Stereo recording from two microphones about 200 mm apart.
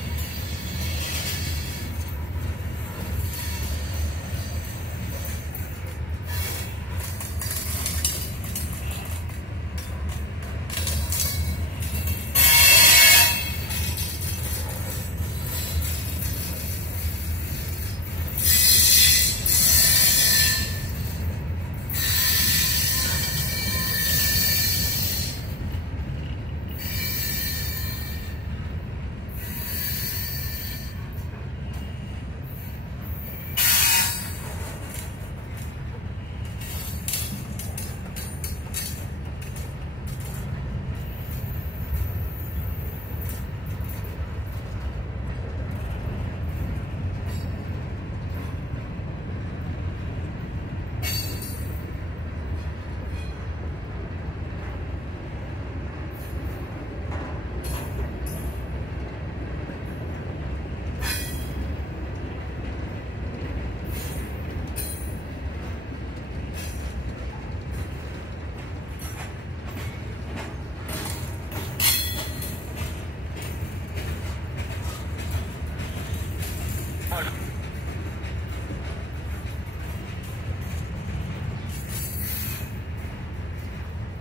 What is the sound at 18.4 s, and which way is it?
Ratchet, 65° left (ahead or behind).